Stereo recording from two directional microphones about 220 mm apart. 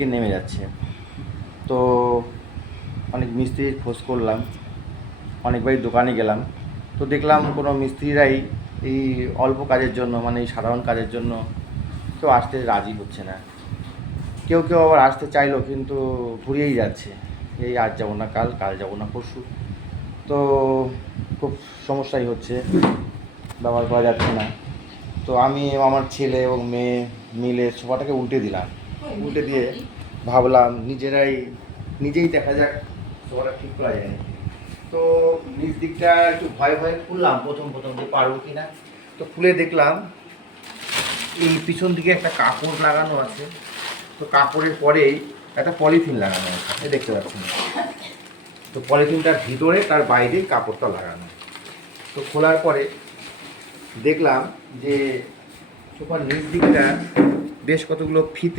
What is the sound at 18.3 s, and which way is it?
Speech, 20° right (ahead or behind).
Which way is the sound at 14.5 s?
15° right (ahead or behind).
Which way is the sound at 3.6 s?
20° right (ahead or behind).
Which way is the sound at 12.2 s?
20° right (ahead or behind).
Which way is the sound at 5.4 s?
15° right (ahead or behind).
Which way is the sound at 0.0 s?
20° right (ahead or behind).